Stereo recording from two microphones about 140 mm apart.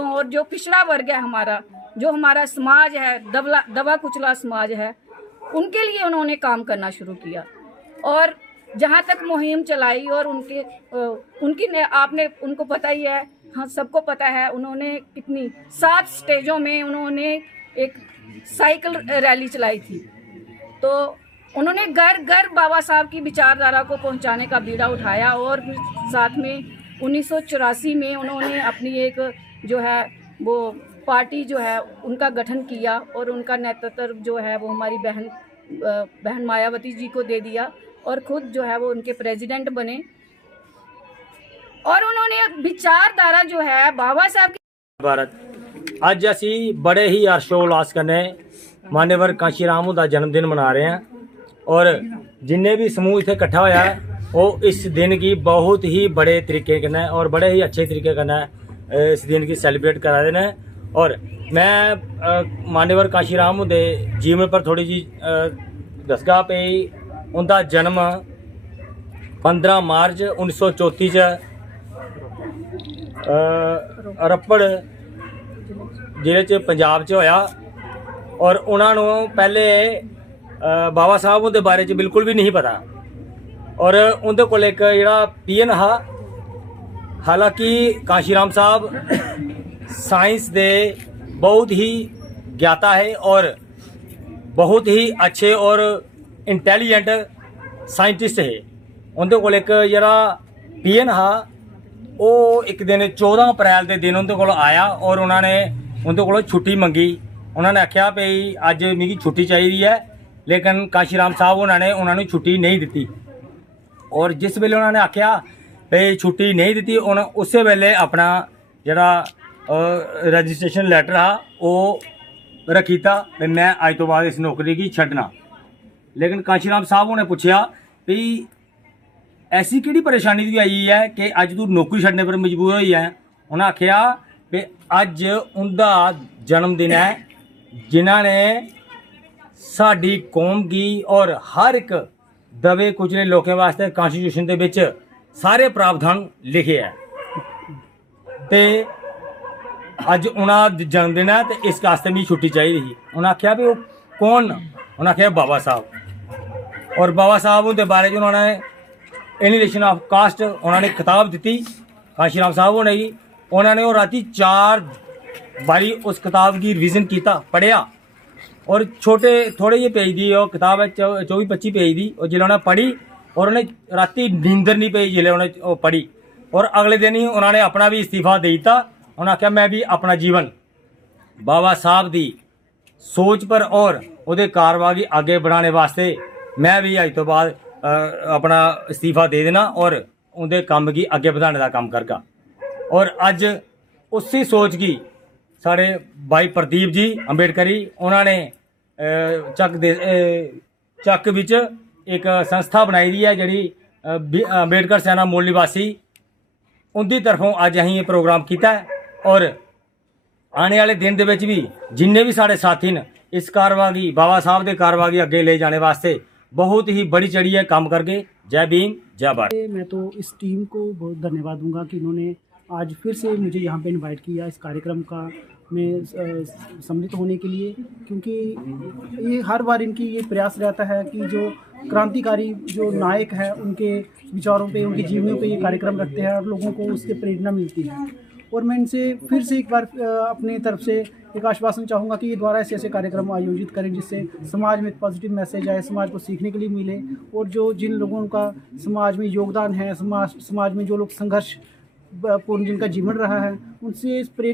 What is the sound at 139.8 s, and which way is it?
Speech, 40° right (ahead or behind).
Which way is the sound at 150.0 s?
35° right (ahead or behind).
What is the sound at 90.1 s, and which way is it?
A man's voice, 45° right (ahead or behind).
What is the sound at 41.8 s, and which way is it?
A woman's voice, 45° right (ahead or behind).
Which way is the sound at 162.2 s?
45° right (ahead or behind).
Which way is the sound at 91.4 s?
35° right (ahead or behind).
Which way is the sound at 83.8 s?
40° right (ahead or behind).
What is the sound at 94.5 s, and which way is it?
A man's voice, 40° right (ahead or behind).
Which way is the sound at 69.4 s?
40° right (ahead or behind).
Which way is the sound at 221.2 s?
35° right (ahead or behind).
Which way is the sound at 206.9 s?
35° right (ahead or behind).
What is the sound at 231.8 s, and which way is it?
A man's voice, 30° right (ahead or behind).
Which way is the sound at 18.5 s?
45° right (ahead or behind).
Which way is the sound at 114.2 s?
35° right (ahead or behind).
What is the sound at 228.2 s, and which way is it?
Speech, 35° right (ahead or behind).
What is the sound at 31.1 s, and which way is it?
A woman's voice, 40° right (ahead or behind).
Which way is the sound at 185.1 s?
35° right (ahead or behind).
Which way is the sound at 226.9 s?
30° right (ahead or behind).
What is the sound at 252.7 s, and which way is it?
A man's voice, 40° right (ahead or behind).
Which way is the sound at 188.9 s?
50° right (ahead or behind).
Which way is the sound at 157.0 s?
40° right (ahead or behind).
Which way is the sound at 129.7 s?
35° right (ahead or behind).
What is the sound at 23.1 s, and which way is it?
A woman's voice, 40° right (ahead or behind).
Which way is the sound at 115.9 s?
45° right (ahead or behind).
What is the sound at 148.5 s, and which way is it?
Speech, 40° right (ahead or behind).